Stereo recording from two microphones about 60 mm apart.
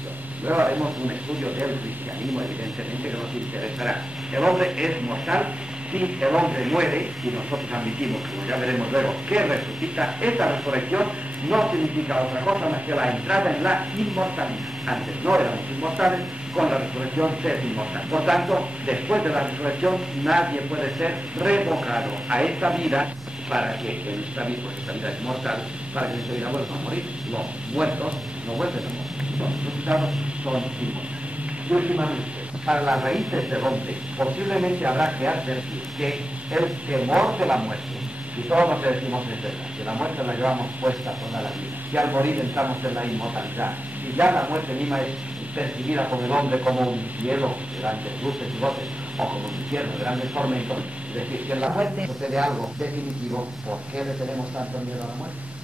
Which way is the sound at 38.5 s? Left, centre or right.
Right.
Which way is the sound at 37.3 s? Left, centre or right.
Centre.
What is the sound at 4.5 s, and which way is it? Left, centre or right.
Speech, centre.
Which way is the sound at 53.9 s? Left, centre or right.
Centre.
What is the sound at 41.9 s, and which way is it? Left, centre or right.
A man's voice, right.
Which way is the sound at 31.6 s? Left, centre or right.
Right.